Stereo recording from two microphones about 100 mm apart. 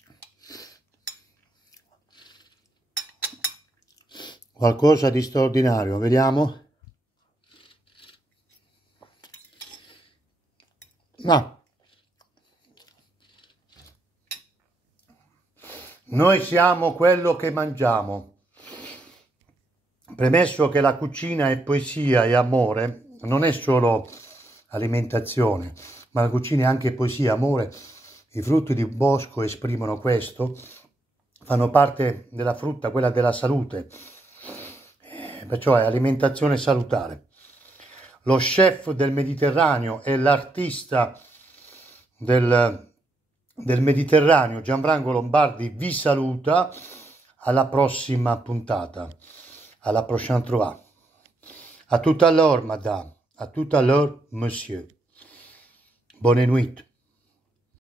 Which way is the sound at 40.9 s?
20° left (ahead or behind).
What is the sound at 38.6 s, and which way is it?
A man's voice, 15° left (ahead or behind).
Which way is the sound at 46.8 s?
25° left (ahead or behind).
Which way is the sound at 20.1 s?
15° left (ahead or behind).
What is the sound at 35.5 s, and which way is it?
Speech, 20° left (ahead or behind).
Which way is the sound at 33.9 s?
25° left (ahead or behind).